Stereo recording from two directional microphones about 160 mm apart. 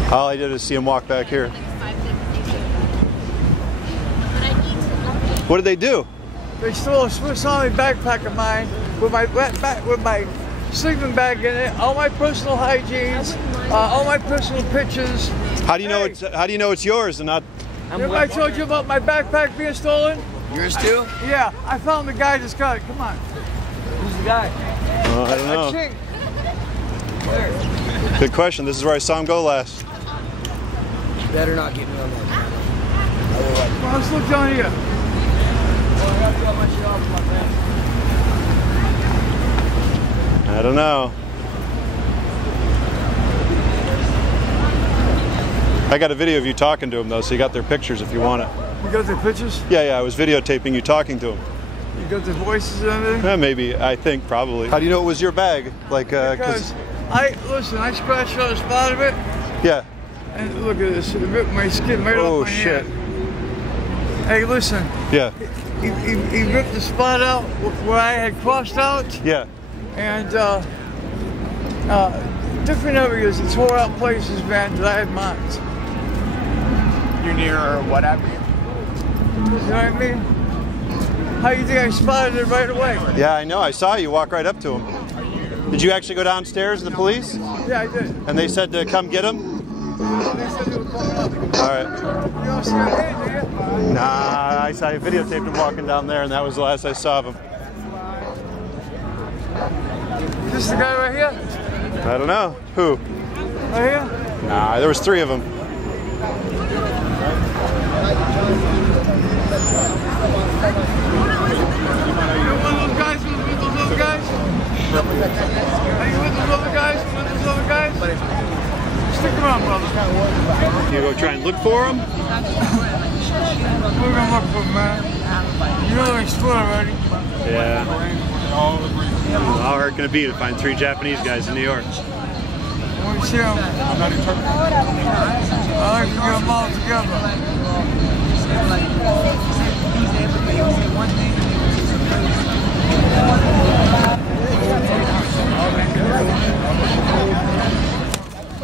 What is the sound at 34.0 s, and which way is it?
Speech, centre (ahead or behind).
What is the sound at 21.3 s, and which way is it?
Speech, centre (ahead or behind).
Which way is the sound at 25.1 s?
25° left (ahead or behind).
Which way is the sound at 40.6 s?
5° left (ahead or behind).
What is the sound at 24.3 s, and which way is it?
Speech, 10° left (ahead or behind).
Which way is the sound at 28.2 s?
5° left (ahead or behind).